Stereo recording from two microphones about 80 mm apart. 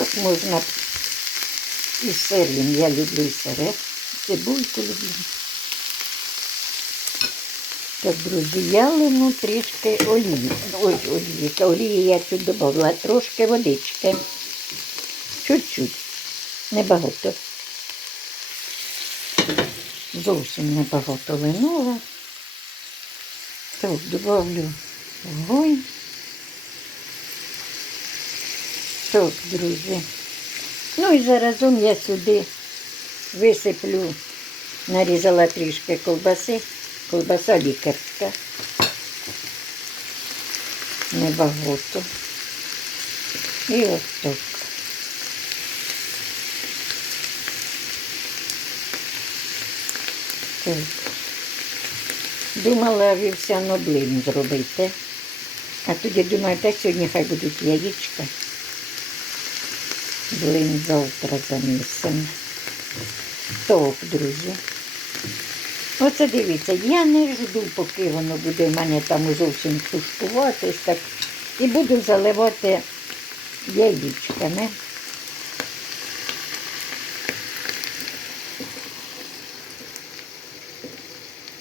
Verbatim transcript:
можна і сир, я люблю і сири, цибульку люблю. Так, друзі, я лину трішки олії. Ой, олії, олії я чуть додала, трошки водички. Чуть-чуть, небагато. Зовсім небагато линула. Так, добавлю вогонь. Так, друзі. Ну і заразом я сюди висиплю, нарізала трішки ковбаси. Ковбаса лікарська. Небагато. І ось так. Так. Думала вівсяно блин зробити. А тоді думаю, та сьогодні хай будуть яєчка. Блин завтра замісимо. Так, друзі. Оце дивіться, я не жду, поки воно буде в мене там зовсім тушкуватись, так, і буду заливати яєчками.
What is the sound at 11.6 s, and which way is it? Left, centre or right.
Frying, centre.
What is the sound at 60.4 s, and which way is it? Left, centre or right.
Speech, centre.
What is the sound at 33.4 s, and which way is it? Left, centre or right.
Speech, centre.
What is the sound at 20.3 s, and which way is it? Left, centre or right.
Frying, centre.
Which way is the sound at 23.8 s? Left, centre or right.
Centre.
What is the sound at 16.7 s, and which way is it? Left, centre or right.
Frying, centre.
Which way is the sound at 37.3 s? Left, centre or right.
Left.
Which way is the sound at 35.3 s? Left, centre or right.
Centre.